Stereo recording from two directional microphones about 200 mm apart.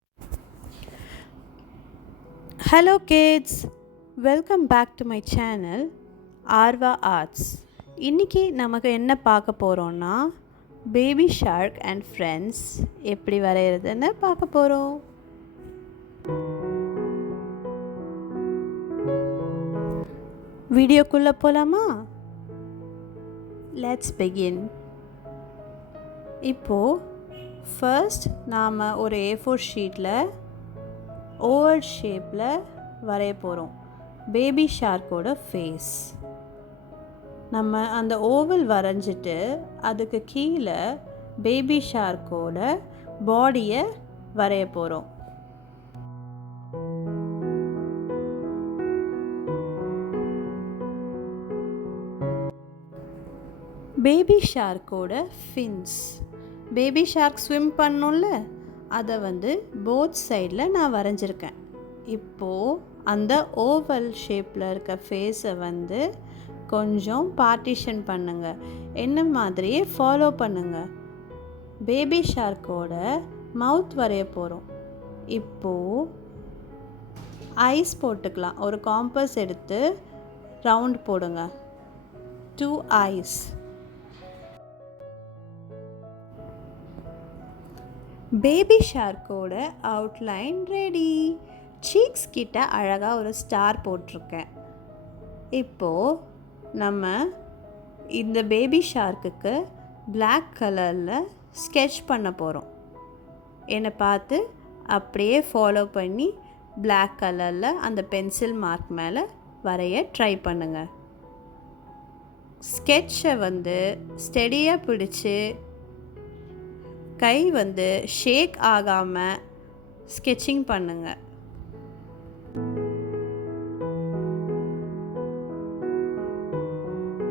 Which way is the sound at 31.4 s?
35° left (ahead or behind).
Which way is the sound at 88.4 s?
45° left (ahead or behind).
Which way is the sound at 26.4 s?
35° left (ahead or behind).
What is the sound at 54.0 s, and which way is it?
A woman's voice, 45° left (ahead or behind).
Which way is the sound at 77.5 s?
30° left (ahead or behind).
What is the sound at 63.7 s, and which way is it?
A woman's voice, 35° left (ahead or behind).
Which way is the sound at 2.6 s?
50° left (ahead or behind).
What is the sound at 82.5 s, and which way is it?
A woman's voice, 25° left (ahead or behind).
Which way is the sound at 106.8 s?
40° left (ahead or behind).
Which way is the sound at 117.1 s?
45° left (ahead or behind).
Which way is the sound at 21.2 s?
45° left (ahead or behind).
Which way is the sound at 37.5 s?
30° left (ahead or behind).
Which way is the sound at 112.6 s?
40° left (ahead or behind).